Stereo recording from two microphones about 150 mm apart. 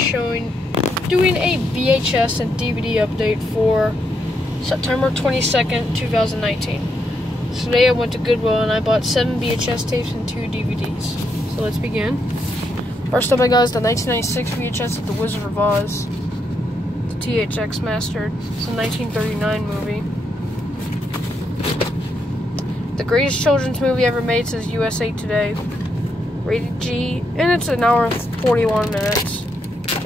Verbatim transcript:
showing doing a V H S and D V D update for September twenty-second, two thousand nineteen. So today I went to Goodwill and I bought seven V H S tapes and two D V Ds. So let's begin. First up I got is the nineteen ninety-six V H S of The Wizard of Oz, the T H X mastered. It's a nineteen thirty-nine movie. The greatest children's movie ever made, says U S A Today. Rated G, and it's an hour and forty-one minutes.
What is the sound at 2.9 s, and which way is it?
Speech, 5° right (ahead or behind).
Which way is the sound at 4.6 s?
5° left (ahead or behind).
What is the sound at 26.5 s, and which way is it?
Speech, 5° left (ahead or behind).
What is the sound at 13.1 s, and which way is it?
Speech, 15° left (ahead or behind).